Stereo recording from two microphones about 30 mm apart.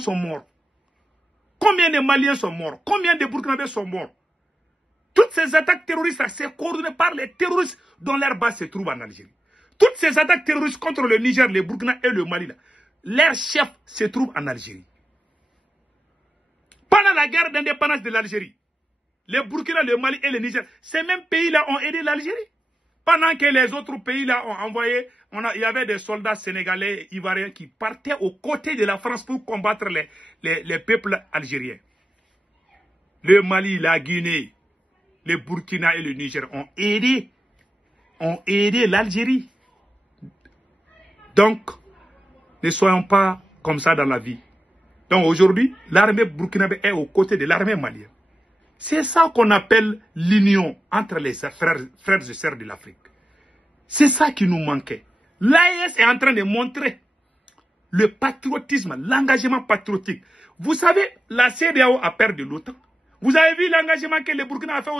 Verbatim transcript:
sont morts? Combien de Maliens sont morts? Combien de Burkinabés sont morts? Toutes ces attaques terroristes, c'est coordonné par les terroristes dont leur base se trouve en Algérie. Toutes ces attaques terroristes contre le Niger, le Burkina et le Mali, là, leur chef se trouve en Algérie. Pendant la guerre d'indépendance de l'Algérie, le Burkina, le Mali et le Niger, ces mêmes pays-là ont aidé l'Algérie. Pendant que les autres pays-là ont envoyé, on a, il y avait des soldats sénégalais, ivoiriens qui partaient aux côtés de la France pour combattre les, les, les peuples algériens. Le Mali, la Guinée, le Burkina et le Niger ont aidé, ont aidé l'Algérie. Donc, ne soyons pas comme ça dans la vie. Donc aujourd'hui, l'armée burkinabé est aux côtés de l'armée malienne. C'est ça qu'on appelle l'union entre les frères, frères et sœurs de l'Afrique. C'est ça qui nous manquait. L'A E S est en train de montrer le patriotisme, l'engagement patriotique. Vous savez, la C E D E A O a perdu l'OTAN. Vous avez vu l'engagement que le Burkina a fait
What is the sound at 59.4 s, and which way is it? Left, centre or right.
Speech, right.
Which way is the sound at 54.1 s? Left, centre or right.
Right.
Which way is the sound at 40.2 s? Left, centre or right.
Left.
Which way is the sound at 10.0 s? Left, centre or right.
Centre.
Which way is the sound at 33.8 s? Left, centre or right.
Right.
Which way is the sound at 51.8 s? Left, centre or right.
Right.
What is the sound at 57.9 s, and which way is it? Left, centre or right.
Speech, right.